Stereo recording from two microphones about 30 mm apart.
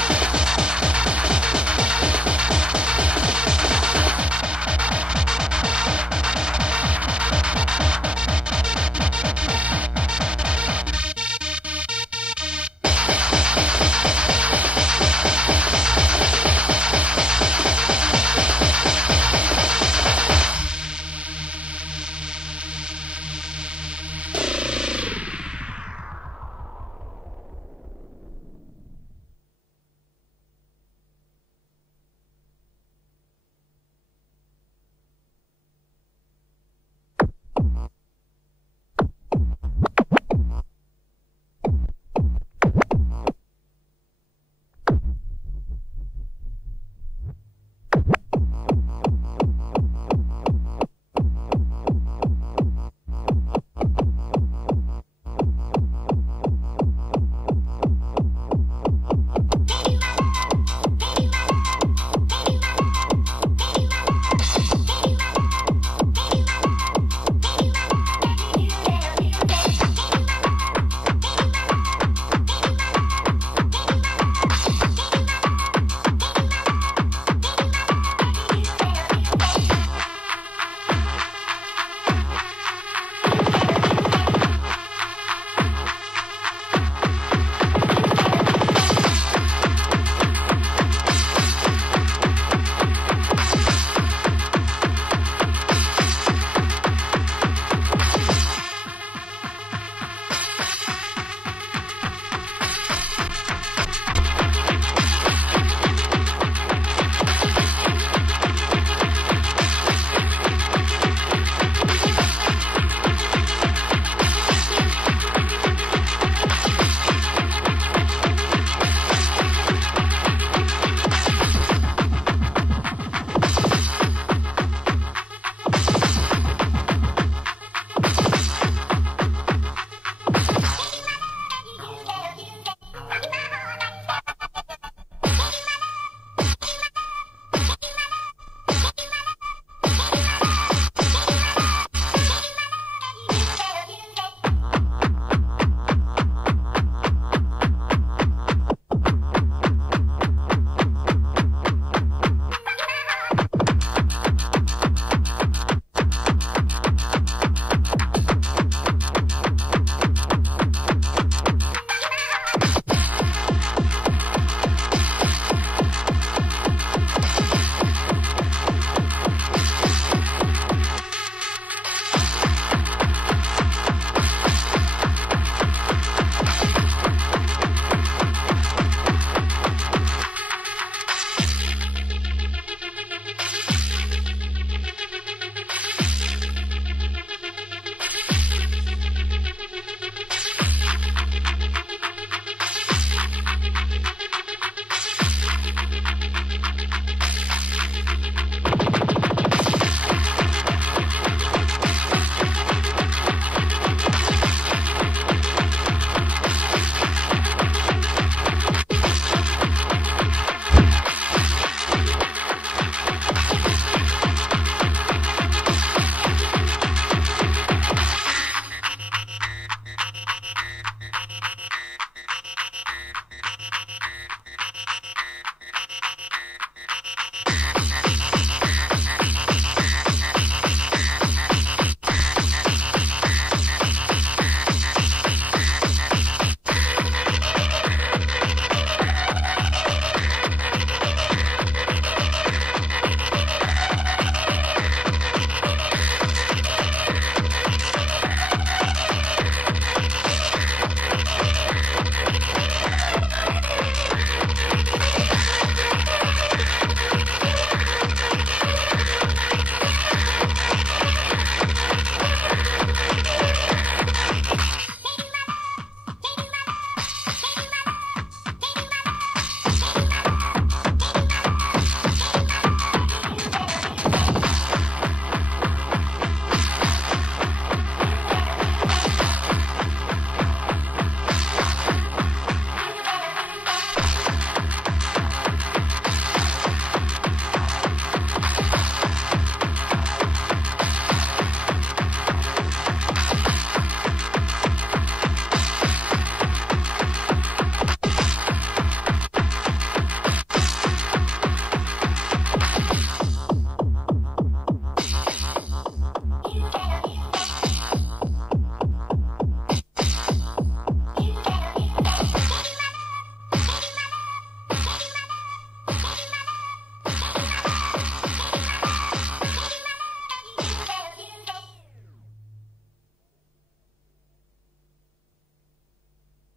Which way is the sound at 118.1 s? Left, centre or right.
Right.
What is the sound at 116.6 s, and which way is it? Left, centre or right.
Music, right.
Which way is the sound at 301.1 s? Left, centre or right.
Right.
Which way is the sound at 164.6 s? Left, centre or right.
Right.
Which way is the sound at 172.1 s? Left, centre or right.
Right.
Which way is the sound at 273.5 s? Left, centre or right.
Right.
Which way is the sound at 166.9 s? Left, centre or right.
Right.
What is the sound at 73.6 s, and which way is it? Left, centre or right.
Music, right.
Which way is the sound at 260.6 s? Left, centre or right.
Right.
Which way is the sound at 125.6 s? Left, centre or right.
Right.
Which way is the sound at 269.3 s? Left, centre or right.
Right.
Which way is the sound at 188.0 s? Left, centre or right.
Right.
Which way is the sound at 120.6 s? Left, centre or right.
Right.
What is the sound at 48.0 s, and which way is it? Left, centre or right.
Music, right.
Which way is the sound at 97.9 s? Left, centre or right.
Right.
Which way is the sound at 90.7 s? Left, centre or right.
Right.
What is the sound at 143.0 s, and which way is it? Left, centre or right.
Music, right.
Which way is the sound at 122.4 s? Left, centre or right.
Right.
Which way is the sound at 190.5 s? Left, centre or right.
Right.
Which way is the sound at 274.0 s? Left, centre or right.
Right.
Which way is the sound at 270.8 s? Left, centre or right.
Right.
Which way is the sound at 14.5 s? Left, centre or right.
Right.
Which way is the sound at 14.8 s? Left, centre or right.
Right.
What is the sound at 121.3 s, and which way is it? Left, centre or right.
Music, right.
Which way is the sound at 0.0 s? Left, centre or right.
Right.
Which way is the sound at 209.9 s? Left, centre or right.
Right.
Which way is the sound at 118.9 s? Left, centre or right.
Right.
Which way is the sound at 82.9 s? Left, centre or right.
Right.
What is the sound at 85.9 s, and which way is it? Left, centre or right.
Music, right.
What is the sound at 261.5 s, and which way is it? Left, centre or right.
Music, right.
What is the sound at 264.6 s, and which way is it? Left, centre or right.
Music, right.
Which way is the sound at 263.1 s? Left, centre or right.
Right.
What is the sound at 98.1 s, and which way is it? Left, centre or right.
Music, right.